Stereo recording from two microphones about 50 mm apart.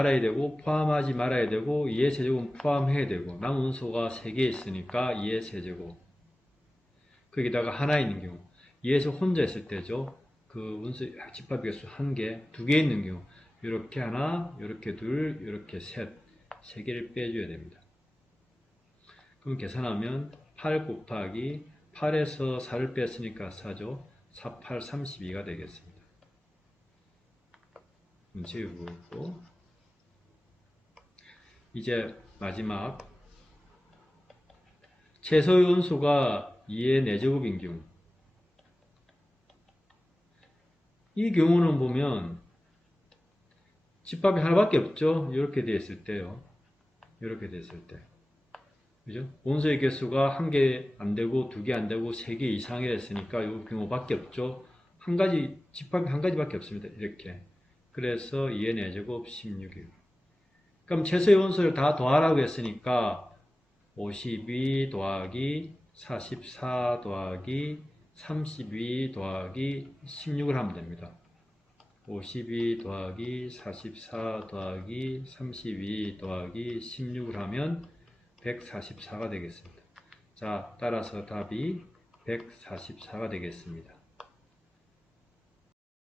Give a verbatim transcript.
말아야 되고 포함하지 말아야 되고 이의 세제곱은 포함해야 되고 남은 수가 세 개 있으니까 이의 세제곱. 거기다가 하나 있는 경우 이에서 혼자 있을 때죠. 그 원수 집합의 수 한 개, 두 개 있는 경우 이렇게 하나, 이렇게 둘, 이렇게 셋, 세 개를 빼줘야 됩니다. 그럼 계산하면 팔 곱하기 팔에서 사를 뺐으니까 사죠. 사, 팔, 삼십이가 되겠습니다. 제곱이고 이제 마지막 최소의 원수가 이의 네 제곱인 경우 이 경우는 보면 집합이 하나밖에 없죠. 이렇게 되어 있을 때요. 이렇게 됐을 때. 그죠? 원소의 개수가 한 개 안 되고 두 개 안 되고 세 개 이상이 됐으니까 이 경우밖에 없죠. 한 가지, 집합이 한 가지밖에 없습니다. 이렇게. 그래서 이의 네 제곱 십육이에요. 그럼 최소의 원소를 다 더하라고 했으니까 오십이 더하기 사십사 더하기 삼십이 더하기 십육을 하면 됩니다. 오십이 더하기 사십사 더하기 삼십이 더하기 십육을 하면 백사십사가 되겠습니다. 자, 따라서 답이 백사십사가 되겠습니다.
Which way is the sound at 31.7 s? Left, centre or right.
Centre.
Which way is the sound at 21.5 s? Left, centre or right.
Centre.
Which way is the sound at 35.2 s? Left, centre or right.
Centre.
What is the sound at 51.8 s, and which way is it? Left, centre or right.
A man's voice, centre.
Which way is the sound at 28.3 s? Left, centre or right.
Centre.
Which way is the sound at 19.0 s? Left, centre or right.
Centre.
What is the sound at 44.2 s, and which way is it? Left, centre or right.
A man's voice, centre.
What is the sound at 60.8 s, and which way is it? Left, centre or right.
A man's voice, centre.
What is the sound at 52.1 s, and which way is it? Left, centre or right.
A man's voice, centre.